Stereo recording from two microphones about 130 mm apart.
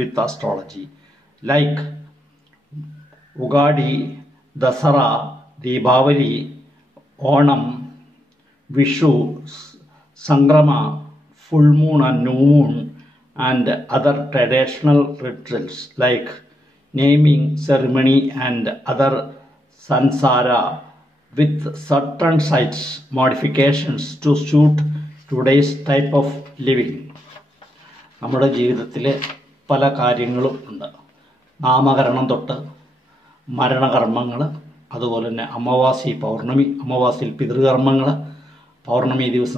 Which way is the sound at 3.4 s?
30° right (ahead or behind).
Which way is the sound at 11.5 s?
10° right (ahead or behind).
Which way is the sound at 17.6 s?
35° right (ahead or behind).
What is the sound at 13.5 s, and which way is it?
Speech, 30° right (ahead or behind).